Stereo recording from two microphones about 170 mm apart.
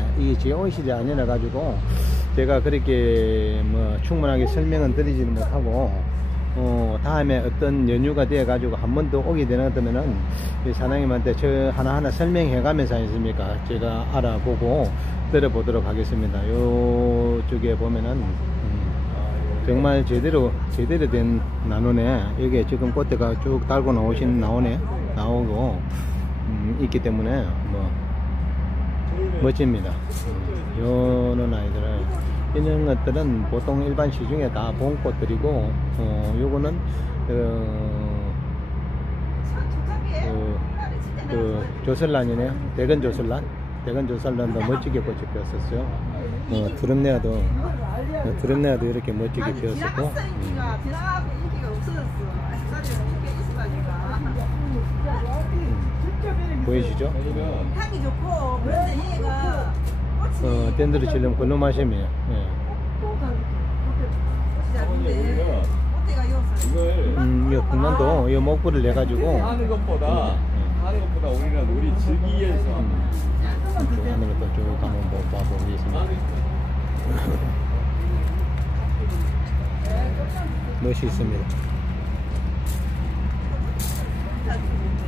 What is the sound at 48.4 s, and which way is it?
Speech, 15° right (ahead or behind).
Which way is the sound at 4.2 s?
Centre (ahead or behind).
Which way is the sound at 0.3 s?
15° left (ahead or behind).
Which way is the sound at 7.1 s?
5° left (ahead or behind).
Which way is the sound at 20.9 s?
10° left (ahead or behind).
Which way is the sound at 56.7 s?
Centre (ahead or behind).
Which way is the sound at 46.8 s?
20° right (ahead or behind).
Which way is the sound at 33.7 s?
5° left (ahead or behind).